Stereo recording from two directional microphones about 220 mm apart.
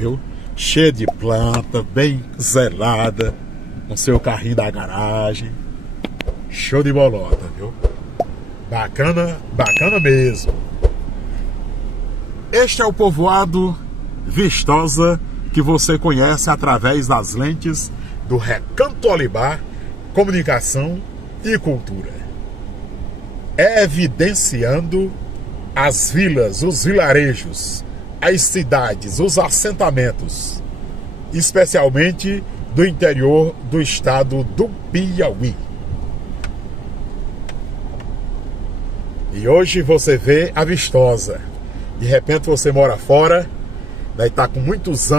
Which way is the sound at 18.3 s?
Centre (ahead or behind).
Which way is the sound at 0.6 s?
Centre (ahead or behind).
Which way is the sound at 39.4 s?
5° right (ahead or behind).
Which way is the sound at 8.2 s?
Centre (ahead or behind).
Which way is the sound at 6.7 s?
Centre (ahead or behind).